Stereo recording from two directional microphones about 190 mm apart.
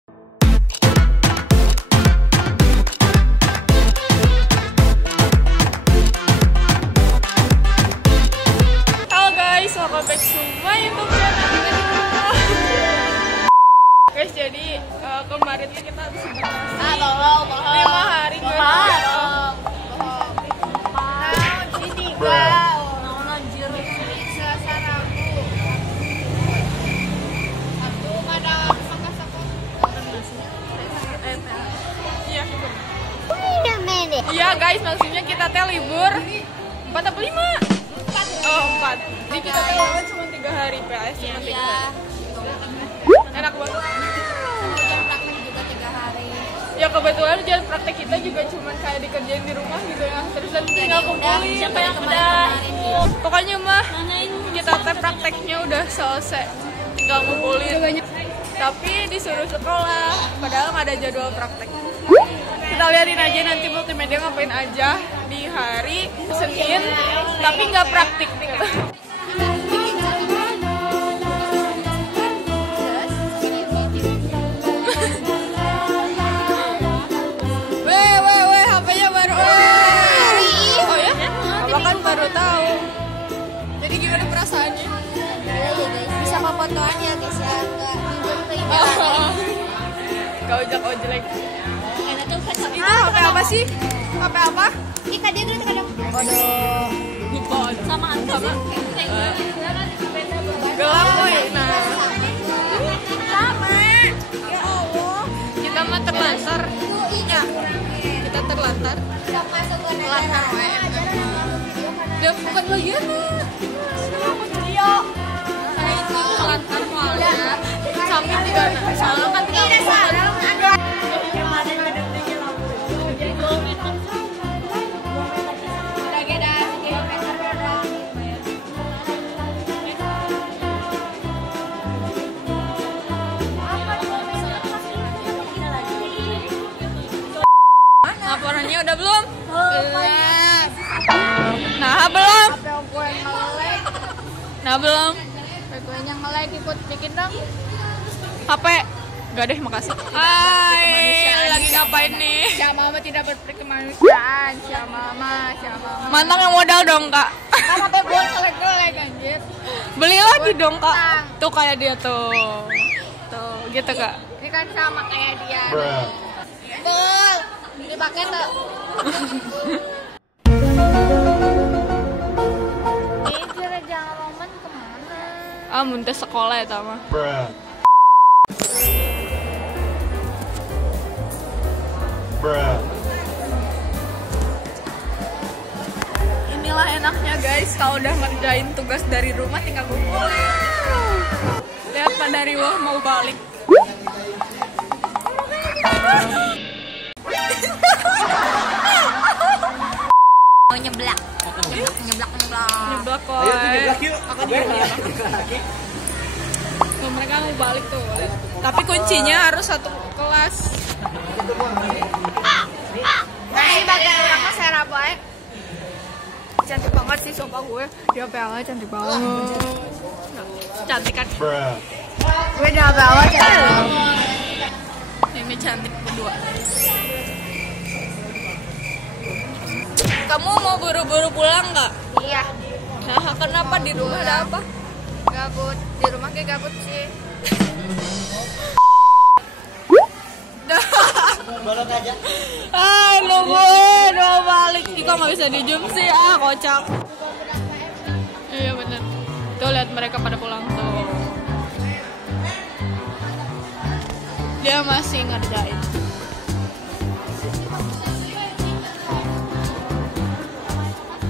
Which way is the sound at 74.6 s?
Centre (ahead or behind).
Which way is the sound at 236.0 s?
5° right (ahead or behind).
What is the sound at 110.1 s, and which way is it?
Speech, 15° left (ahead or behind).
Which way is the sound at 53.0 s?
Centre (ahead or behind).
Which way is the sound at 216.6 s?
5° left (ahead or behind).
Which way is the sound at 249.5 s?
5° left (ahead or behind).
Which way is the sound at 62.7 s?
10° left (ahead or behind).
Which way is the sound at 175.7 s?
10° left (ahead or behind).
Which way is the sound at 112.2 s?
20° right (ahead or behind).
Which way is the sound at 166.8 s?
65° left (ahead or behind).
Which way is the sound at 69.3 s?
Centre (ahead or behind).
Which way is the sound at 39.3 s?
20° left (ahead or behind).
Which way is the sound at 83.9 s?
20° right (ahead or behind).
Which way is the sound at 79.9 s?
20° right (ahead or behind).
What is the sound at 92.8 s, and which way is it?
Music, 15° right (ahead or behind).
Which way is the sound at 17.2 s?
30° left (ahead or behind).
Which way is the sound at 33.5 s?
Centre (ahead or behind).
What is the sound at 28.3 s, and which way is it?
Music, 35° left (ahead or behind).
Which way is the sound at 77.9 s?
25° right (ahead or behind).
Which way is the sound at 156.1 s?
20° left (ahead or behind).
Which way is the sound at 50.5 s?
5° right (ahead or behind).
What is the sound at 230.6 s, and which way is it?
Speech, 25° left (ahead or behind).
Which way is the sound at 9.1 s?
Centre (ahead or behind).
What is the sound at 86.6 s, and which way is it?
Music, 30° right (ahead or behind).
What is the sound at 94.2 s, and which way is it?
A child's voice, 15° right (ahead or behind).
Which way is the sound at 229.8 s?
Centre (ahead or behind).